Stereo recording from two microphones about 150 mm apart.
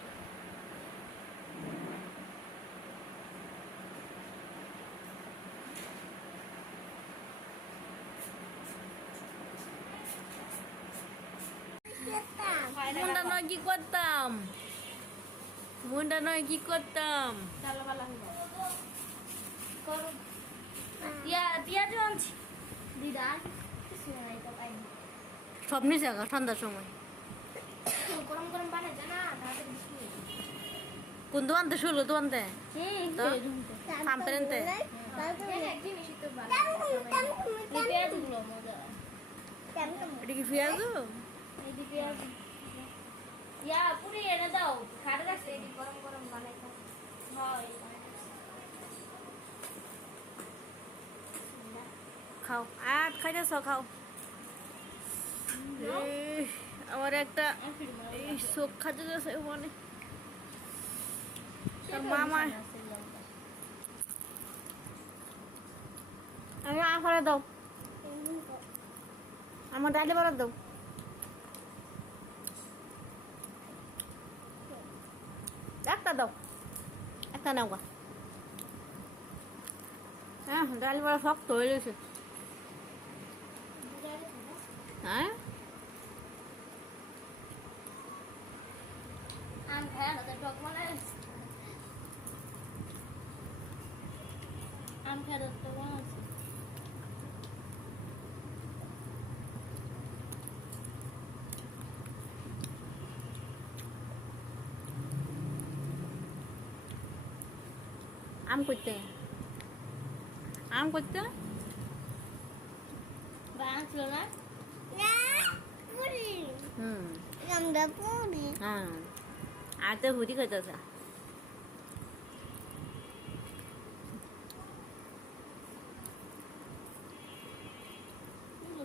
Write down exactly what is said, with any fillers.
মুন্ডা নয় কি করতাম মুন্ডা নয় কি করতাম সব নিচে ঠান্ডার সময় গরম গরম বানাই না কোন দোকান তো শুরু দোকান তে আমতে এটা কি পেঁয়াজ ইয়া পুরি এনে দাও খাড়া রাখছে এটি গরম গরম বানাইতে হয় খাও আট খাইতেছ খাও আমার একটা এই চোখ খাতে যাচ্ছে মানে মামা আমি আফারে দাও আমার ডালি বড় দাও একটা দাও একটা নাও গা হ্যাঁ ডাল বড়া শক্ত হয়ে গেছে হ্যাঁ আম খেয়ে তো আছে আম করতে আম করতে বাঁচলো না হুম হ্যাঁ আর তো হুড়ি খেতেছে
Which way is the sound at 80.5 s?
20° right (ahead or behind).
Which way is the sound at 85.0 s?
5° right (ahead or behind).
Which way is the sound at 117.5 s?
50° right (ahead or behind).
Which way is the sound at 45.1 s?
40° left (ahead or behind).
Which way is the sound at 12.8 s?
5° right (ahead or behind).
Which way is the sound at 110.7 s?
5° right (ahead or behind).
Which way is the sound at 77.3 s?
10° right (ahead or behind).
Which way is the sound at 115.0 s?
50° right (ahead or behind).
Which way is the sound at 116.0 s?
50° right (ahead or behind).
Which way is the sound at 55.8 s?
5° right (ahead or behind).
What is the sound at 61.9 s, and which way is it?
A woman's voice, 5° right (ahead or behind).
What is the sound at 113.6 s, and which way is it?
A woman's voice, 40° left (ahead or behind).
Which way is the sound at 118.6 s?
10° right (ahead or behind).